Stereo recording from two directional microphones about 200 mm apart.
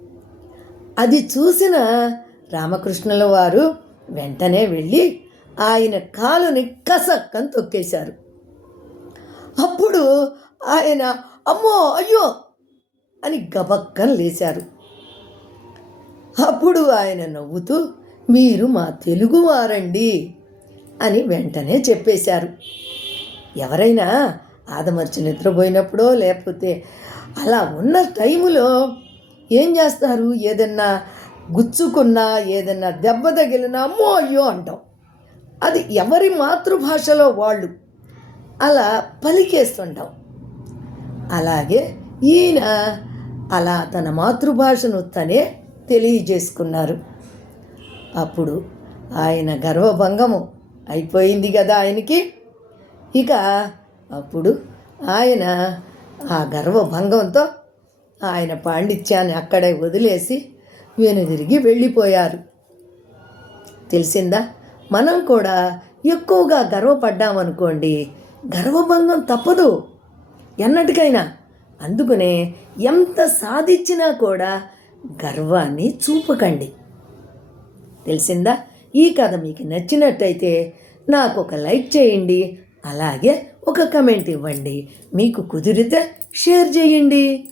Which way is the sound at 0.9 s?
15° left (ahead or behind).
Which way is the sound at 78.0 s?
10° left (ahead or behind).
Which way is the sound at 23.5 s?
15° left (ahead or behind).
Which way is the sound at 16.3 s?
15° left (ahead or behind).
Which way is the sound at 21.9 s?
15° left (ahead or behind).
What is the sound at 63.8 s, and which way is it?
Speech, 15° left (ahead or behind).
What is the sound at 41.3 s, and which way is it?
A woman's voice, 15° left (ahead or behind).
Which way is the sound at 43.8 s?
15° left (ahead or behind).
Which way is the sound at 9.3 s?
15° left (ahead or behind).